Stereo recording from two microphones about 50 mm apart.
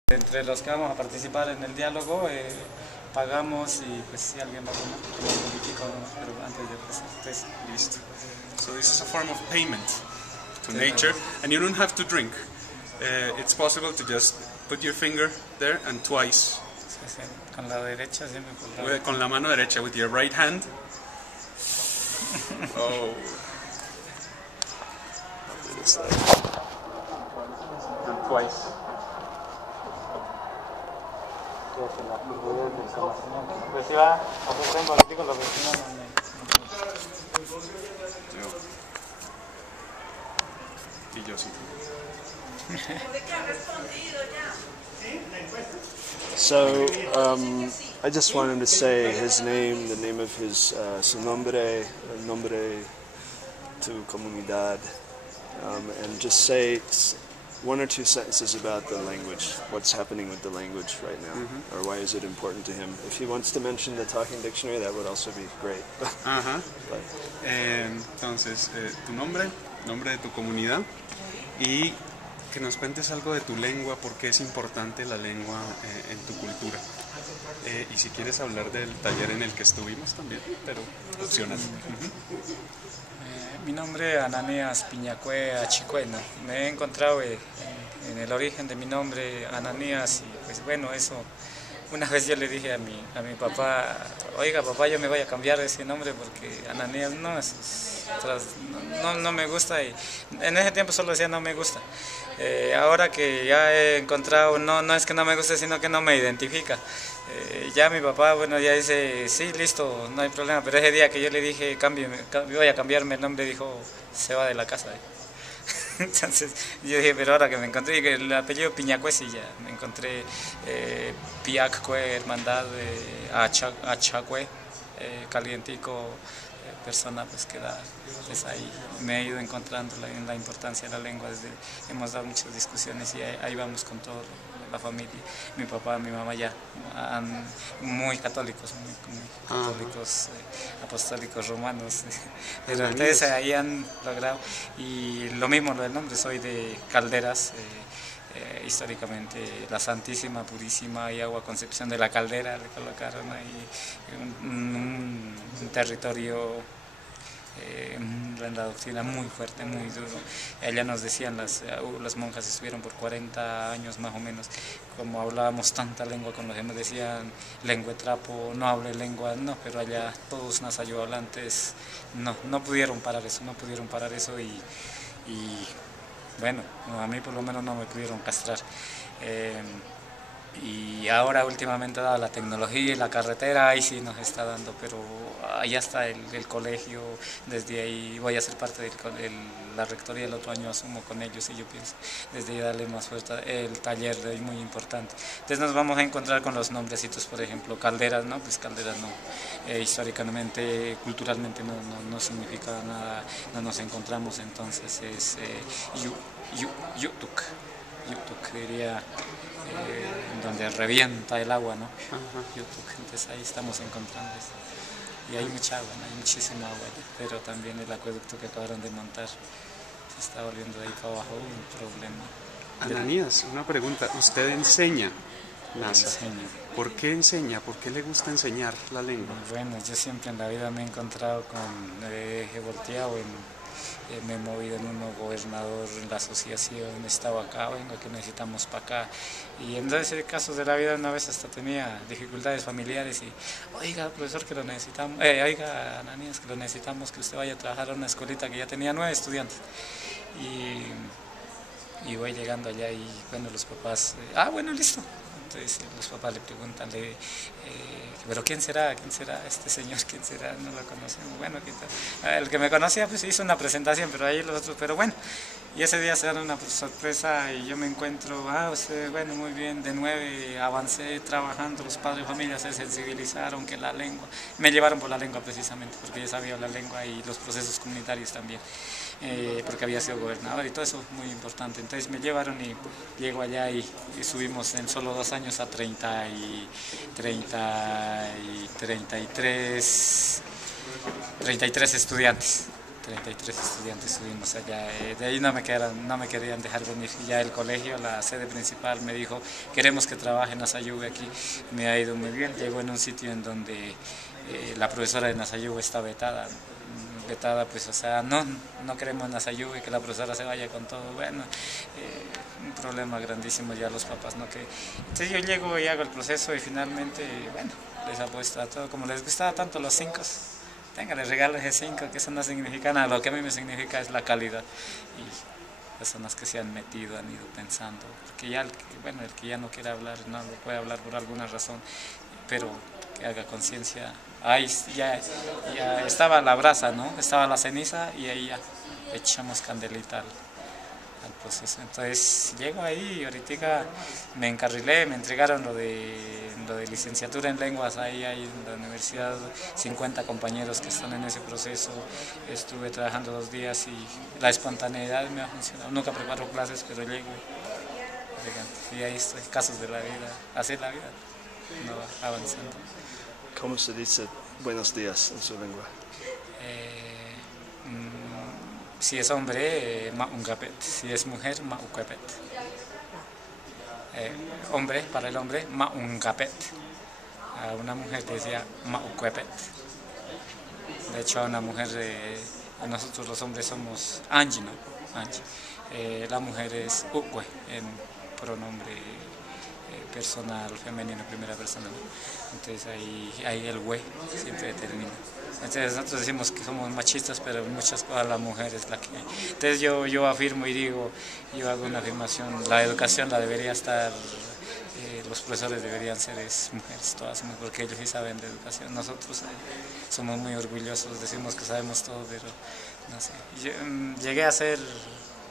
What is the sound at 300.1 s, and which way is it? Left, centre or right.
A man's voice, centre.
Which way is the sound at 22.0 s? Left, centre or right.
Left.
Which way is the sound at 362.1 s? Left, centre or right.
Right.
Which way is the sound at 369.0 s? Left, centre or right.
Centre.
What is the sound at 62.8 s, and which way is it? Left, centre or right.
Speech, right.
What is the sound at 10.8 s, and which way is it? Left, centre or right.
A man's voice, left.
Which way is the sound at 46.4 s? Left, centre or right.
Centre.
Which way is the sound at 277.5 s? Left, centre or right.
Centre.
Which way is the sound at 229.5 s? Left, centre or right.
Centre.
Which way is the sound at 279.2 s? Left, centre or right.
Centre.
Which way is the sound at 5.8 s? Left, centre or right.
Centre.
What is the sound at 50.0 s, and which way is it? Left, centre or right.
A man's voice, centre.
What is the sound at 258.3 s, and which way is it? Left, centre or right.
A man's voice, centre.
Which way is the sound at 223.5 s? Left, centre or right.
Left.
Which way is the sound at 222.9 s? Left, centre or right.
Left.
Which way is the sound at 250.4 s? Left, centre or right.
Centre.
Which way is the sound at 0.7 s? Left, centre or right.
Centre.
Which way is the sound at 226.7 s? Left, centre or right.
Left.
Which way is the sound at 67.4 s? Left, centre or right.
Left.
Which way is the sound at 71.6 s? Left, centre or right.
Left.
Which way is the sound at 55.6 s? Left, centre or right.
Centre.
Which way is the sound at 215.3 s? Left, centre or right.
Centre.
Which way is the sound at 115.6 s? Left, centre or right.
Centre.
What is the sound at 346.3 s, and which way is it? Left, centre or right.
Speech, centre.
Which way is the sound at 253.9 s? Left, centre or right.
Centre.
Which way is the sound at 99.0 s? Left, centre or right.
Centre.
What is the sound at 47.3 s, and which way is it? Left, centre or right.
Speech, centre.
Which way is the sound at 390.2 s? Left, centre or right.
Centre.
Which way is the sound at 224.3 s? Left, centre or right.
Left.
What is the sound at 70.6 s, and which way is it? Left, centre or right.
Speech, left.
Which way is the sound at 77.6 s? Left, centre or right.
Left.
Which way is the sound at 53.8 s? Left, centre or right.
Right.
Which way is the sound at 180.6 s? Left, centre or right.
Centre.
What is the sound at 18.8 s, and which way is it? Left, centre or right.
Speech, left.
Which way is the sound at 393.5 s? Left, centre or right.
Centre.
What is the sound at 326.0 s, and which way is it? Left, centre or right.
Speech, centre.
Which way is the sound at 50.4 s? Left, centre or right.
Right.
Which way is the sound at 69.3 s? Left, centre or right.
Left.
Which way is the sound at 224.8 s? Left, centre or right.
Left.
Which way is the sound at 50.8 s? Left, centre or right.
Right.